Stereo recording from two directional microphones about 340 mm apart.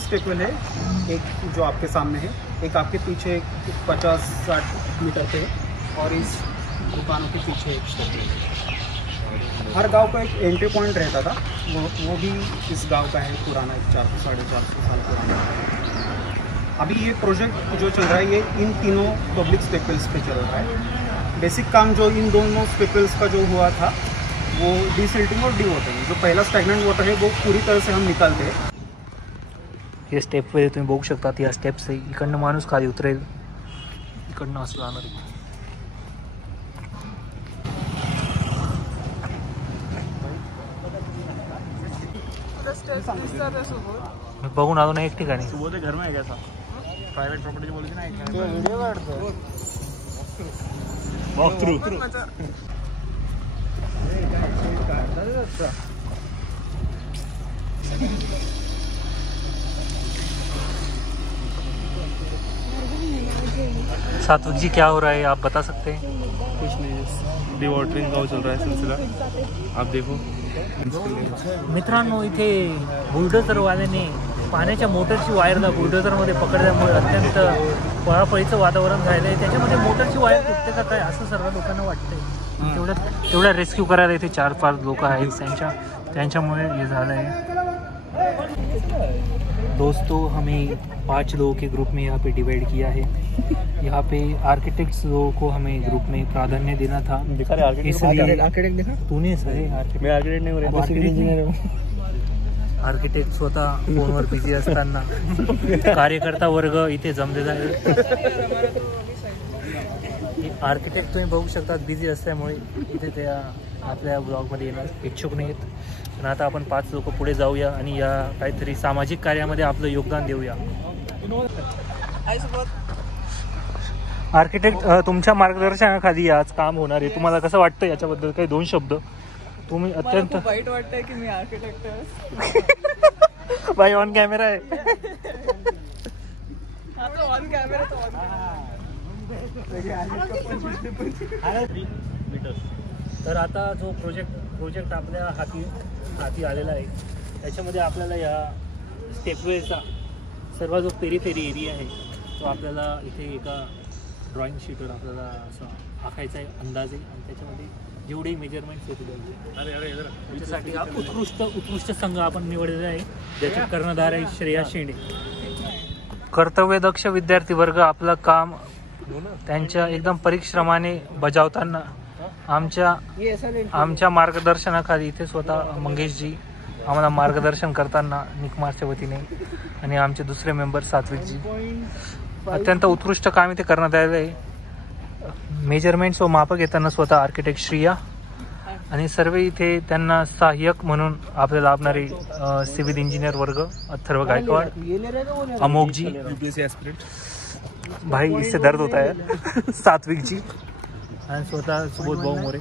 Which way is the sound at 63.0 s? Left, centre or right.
Right.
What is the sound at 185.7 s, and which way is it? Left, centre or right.
Speech, centre.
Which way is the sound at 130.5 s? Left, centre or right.
Centre.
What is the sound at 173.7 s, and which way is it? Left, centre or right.
Speech, centre.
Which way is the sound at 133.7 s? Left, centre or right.
Centre.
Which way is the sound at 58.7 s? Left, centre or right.
Right.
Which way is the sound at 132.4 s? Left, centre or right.
Centre.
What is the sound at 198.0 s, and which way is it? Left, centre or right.
A man's voice, centre.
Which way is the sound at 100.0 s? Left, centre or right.
Centre.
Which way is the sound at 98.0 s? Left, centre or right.
Right.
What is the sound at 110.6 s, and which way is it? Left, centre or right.
Speech, centre.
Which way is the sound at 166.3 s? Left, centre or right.
Centre.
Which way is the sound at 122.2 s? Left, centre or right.
Right.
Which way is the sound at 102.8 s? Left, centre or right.
Centre.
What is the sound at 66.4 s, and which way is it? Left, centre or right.
Speech, right.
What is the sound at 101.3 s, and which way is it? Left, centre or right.
Speech, right.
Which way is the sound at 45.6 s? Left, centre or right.
Centre.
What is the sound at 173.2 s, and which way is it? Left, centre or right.
Speech, right.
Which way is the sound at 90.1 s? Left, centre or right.
Centre.